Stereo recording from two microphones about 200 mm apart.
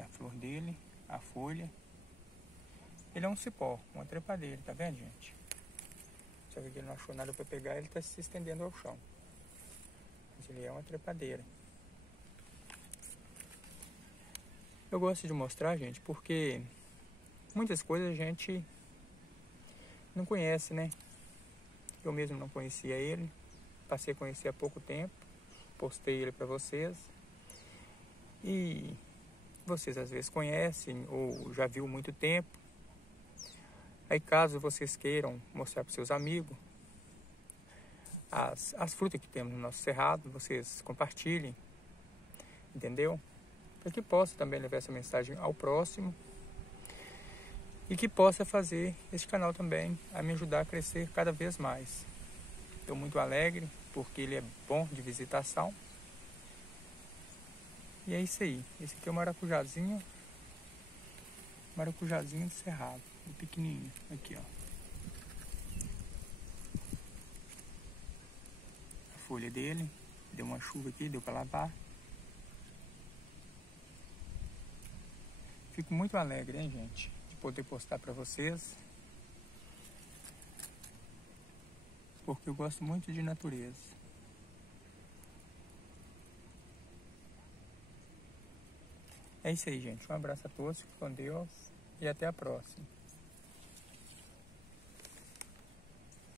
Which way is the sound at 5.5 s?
50° right (ahead or behind).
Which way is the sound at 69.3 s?
10° left (ahead or behind).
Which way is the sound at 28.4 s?
15° left (ahead or behind).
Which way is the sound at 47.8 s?
5° left (ahead or behind).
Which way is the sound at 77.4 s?
15° left (ahead or behind).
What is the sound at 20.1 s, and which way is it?
A man's voice, 10° left (ahead or behind).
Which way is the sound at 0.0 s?
Centre (ahead or behind).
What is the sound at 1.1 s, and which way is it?
Speech, 5° left (ahead or behind).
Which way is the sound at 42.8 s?
15° left (ahead or behind).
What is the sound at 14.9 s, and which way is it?
Speech, 5° left (ahead or behind).